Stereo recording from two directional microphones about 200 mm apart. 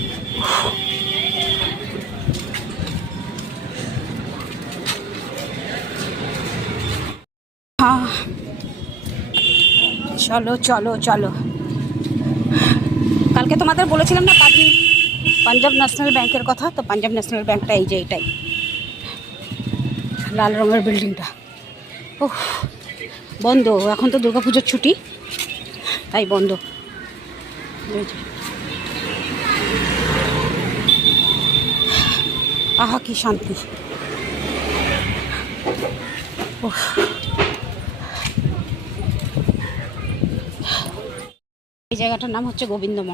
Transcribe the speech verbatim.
চলো চলো চলো কালকে তোমাদের বলেছিলাম না পাঞ্জাব ন্যাশনাল ব্যাংকের কথা, তো পাঞ্জাব ন্যাশনাল ব্যাংকটা এই যে এটাই লাল রঙের বিল্ডিংটা। ও বন্ধ, এখন তো দুর্গা পুজোর ছুটি তাই বন্ধ। আহা কি শান্তি। ও এই জায়গাটার নাম হচ্ছে গোবিন্দ মঠ।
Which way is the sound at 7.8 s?
5° left (ahead or behind).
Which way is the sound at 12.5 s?
10° left (ahead or behind).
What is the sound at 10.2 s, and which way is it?
Speech, 10° left (ahead or behind).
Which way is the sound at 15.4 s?
30° left (ahead or behind).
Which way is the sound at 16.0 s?
15° left (ahead or behind).